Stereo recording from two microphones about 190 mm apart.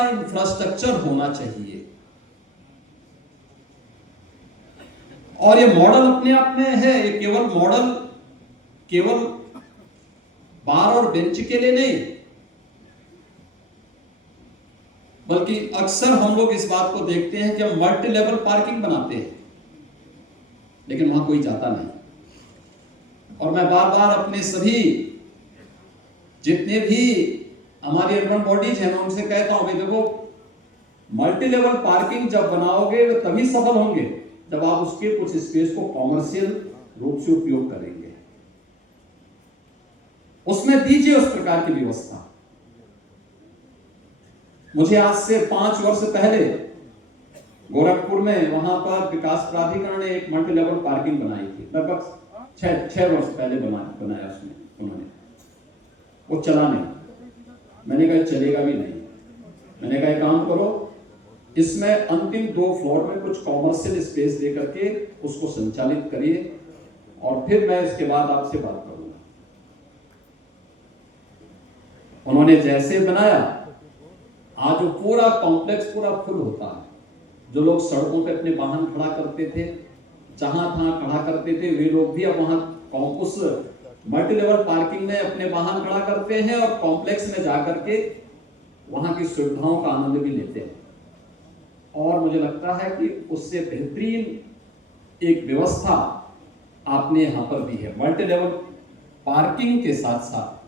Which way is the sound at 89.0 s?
60° right (ahead or behind).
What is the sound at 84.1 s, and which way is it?
Speech, 60° right (ahead or behind).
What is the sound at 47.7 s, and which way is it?
Speech, 60° right (ahead or behind).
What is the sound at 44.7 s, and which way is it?
A man's voice, 60° right (ahead or behind).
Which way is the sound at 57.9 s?
60° right (ahead or behind).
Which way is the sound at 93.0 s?
60° right (ahead or behind).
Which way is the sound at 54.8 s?
60° right (ahead or behind).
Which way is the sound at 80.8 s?
60° right (ahead or behind).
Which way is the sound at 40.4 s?
60° right (ahead or behind).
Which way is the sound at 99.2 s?
60° right (ahead or behind).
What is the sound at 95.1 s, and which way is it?
A man's voice, 55° right (ahead or behind).